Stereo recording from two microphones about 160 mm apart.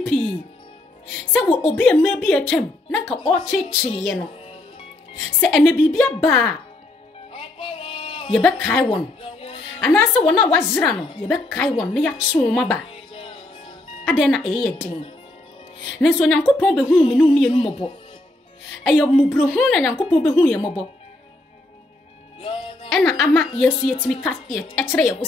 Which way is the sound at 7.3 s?
35° left (ahead or behind).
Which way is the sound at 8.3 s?
10° left (ahead or behind).